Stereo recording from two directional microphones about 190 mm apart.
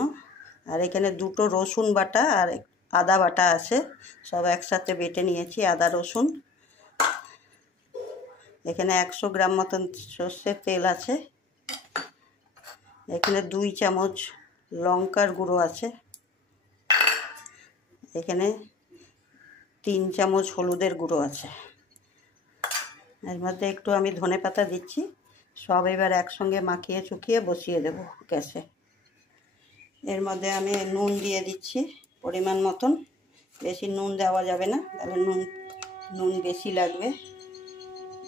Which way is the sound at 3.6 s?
35° left (ahead or behind).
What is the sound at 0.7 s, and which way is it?
Speech, 10° left (ahead or behind).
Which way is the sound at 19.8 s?
5° left (ahead or behind).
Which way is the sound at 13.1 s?
5° left (ahead or behind).